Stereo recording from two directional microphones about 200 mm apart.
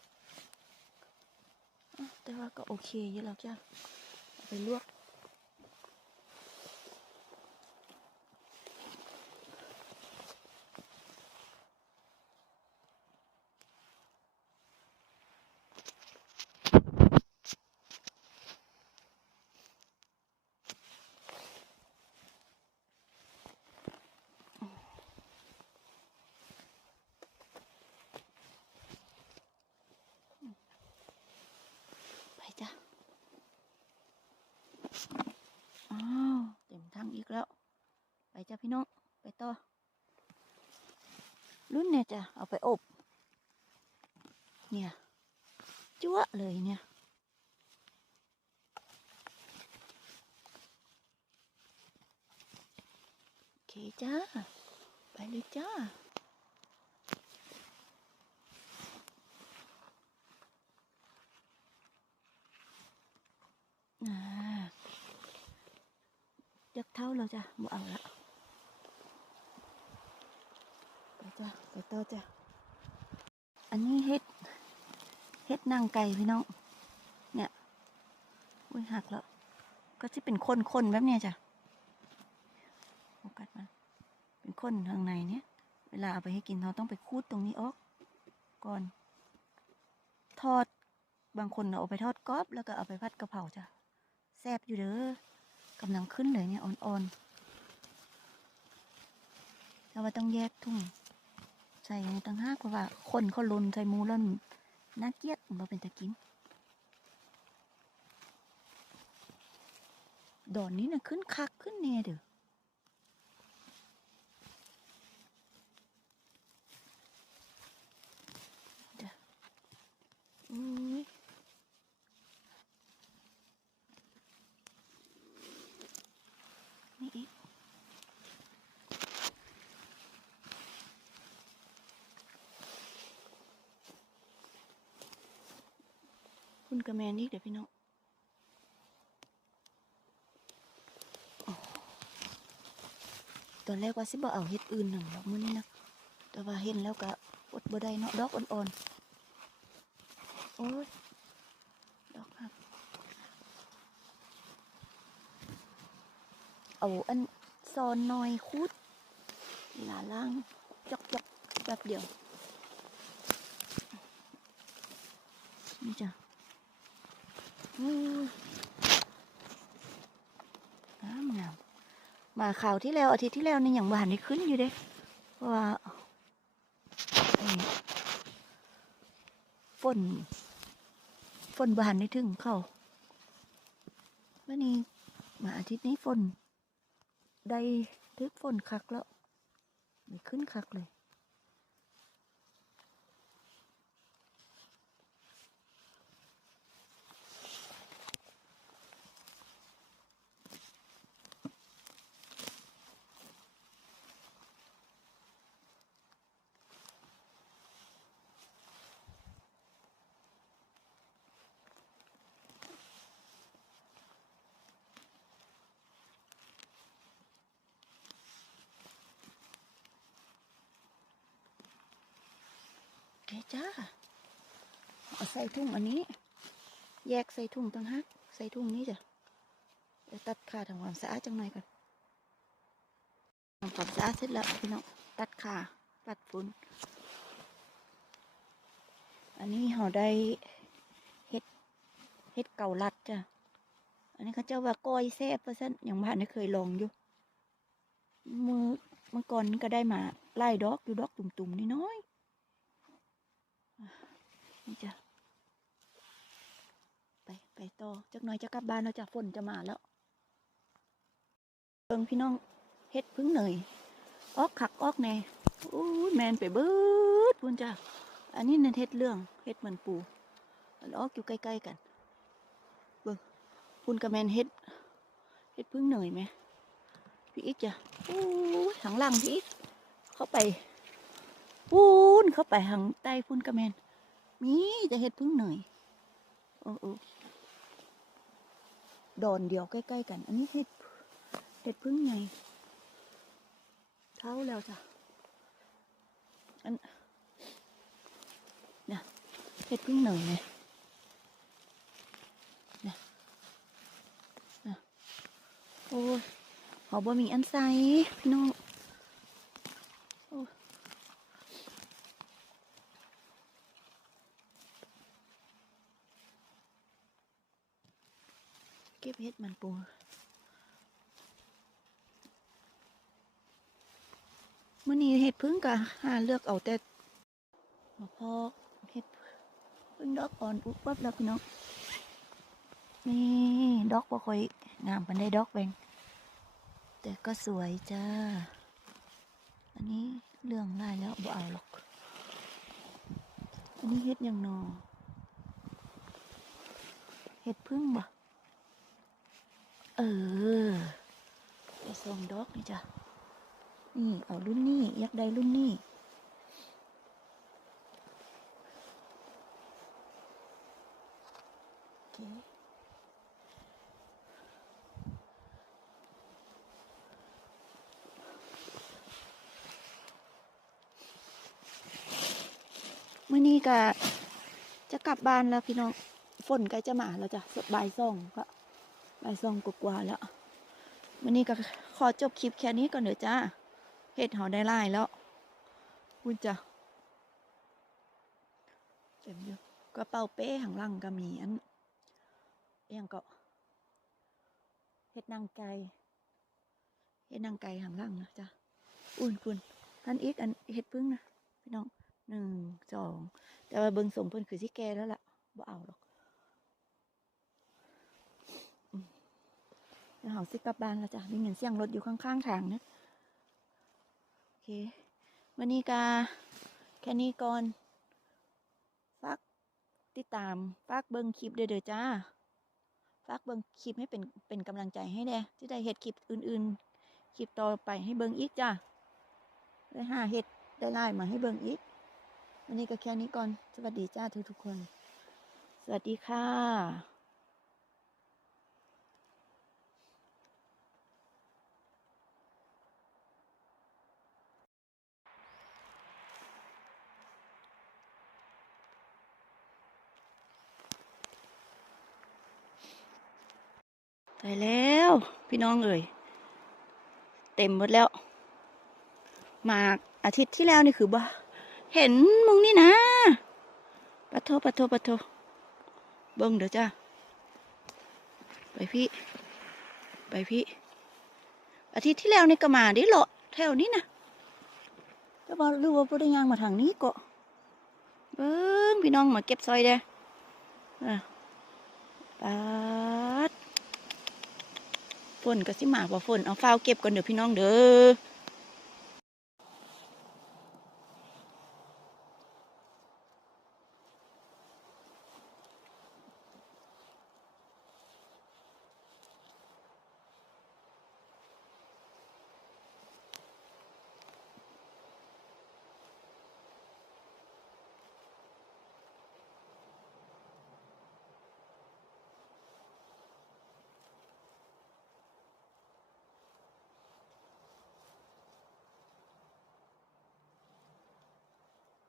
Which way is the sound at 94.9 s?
Centre (ahead or behind).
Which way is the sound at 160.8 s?
15° right (ahead or behind).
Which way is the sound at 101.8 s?
Centre (ahead or behind).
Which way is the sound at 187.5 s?
10° left (ahead or behind).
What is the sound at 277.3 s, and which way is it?
Speech, centre (ahead or behind).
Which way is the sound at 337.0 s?
Centre (ahead or behind).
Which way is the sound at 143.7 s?
Centre (ahead or behind).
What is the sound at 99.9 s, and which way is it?
Speech, centre (ahead or behind).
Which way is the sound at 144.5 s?
25° right (ahead or behind).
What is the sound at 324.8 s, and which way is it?
Speech, centre (ahead or behind).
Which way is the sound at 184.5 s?
5° left (ahead or behind).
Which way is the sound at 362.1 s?
15° right (ahead or behind).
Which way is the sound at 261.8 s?
Centre (ahead or behind).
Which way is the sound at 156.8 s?
Centre (ahead or behind).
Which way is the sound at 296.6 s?
Centre (ahead or behind).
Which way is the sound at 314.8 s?
45° right (ahead or behind).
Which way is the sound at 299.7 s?
Centre (ahead or behind).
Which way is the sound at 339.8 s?
Centre (ahead or behind).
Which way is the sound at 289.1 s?
15° left (ahead or behind).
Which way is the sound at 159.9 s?
15° right (ahead or behind).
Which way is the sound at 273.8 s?
Centre (ahead or behind).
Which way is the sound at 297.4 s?
5° left (ahead or behind).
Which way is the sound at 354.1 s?
10° right (ahead or behind).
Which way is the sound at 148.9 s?
15° left (ahead or behind).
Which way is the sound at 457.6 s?
10° left (ahead or behind).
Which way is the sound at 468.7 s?
Centre (ahead or behind).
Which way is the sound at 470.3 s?
Centre (ahead or behind).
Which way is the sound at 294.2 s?
15° left (ahead or behind).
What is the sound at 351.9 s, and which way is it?
Speech, centre (ahead or behind).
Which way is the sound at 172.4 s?
Centre (ahead or behind).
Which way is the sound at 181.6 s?
Centre (ahead or behind).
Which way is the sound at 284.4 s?
15° right (ahead or behind).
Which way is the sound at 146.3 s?
Centre (ahead or behind).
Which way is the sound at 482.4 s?
10° left (ahead or behind).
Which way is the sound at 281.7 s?
20° right (ahead or behind).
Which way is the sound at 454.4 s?
5° left (ahead or behind).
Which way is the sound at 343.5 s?
15° right (ahead or behind).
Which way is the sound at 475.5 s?
20° left (ahead or behind).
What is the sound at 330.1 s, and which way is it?
Speech, 5° left (ahead or behind).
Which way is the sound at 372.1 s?
30° left (ahead or behind).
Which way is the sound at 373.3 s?
5° left (ahead or behind).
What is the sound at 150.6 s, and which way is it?
Speech, 10° left (ahead or behind).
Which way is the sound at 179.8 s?
Centre (ahead or behind).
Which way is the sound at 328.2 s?
5° right (ahead or behind).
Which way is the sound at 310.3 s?
10° left (ahead or behind).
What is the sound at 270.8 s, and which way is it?
Speech, 5° left (ahead or behind).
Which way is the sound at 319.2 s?
Centre (ahead or behind).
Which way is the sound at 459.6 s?
5° left (ahead or behind).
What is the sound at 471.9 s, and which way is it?
A woman's voice, centre (ahead or behind).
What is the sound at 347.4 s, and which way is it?
Speech, 5° right (ahead or behind).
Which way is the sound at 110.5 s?
5° left (ahead or behind).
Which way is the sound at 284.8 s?
20° right (ahead or behind).